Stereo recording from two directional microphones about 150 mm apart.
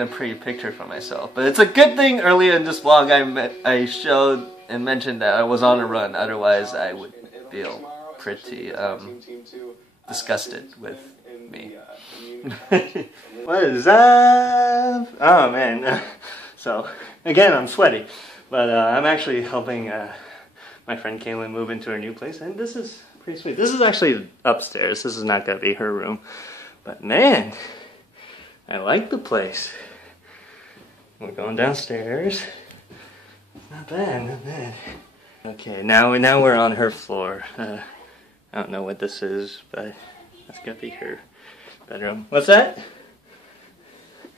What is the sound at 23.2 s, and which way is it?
Speech, 30° left (ahead or behind).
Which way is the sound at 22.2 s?
Centre (ahead or behind).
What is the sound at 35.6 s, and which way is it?
Speech, 25° left (ahead or behind).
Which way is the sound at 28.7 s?
30° left (ahead or behind).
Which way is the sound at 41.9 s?
25° left (ahead or behind).